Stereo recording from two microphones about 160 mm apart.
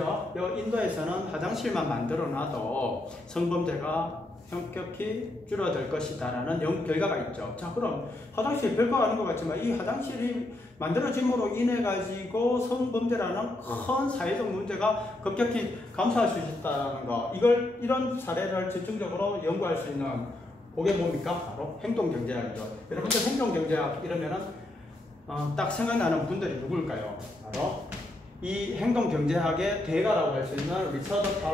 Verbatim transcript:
인도에서는 화장실만 만들어 놔도 성범죄가 현격히 줄어들 것이다라는 연, 결과가 있죠. 자, 그럼 화장실이 별거 아닌 것 같지만 이 화장실이 만들어짐으로 인해 가지고 성범죄라는 큰 사회적 문제가 급격히 감소할 수 있다는 거, 이걸 이런 사례를 집중적으로 연구할 수 있는 그게 뭡니까? 바로 행동경제학이죠. 여러분들 행동경제학 이러면은 어, 딱 생각나는 분들이 누굴까요? 바로 이 행동경제학의 대가라고 할 수 있는 리처드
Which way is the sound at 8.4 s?
15° left (ahead or behind).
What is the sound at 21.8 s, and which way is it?
A man's voice, 5° left (ahead or behind).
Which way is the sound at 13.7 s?
10° left (ahead or behind).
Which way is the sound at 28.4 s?
5° right (ahead or behind).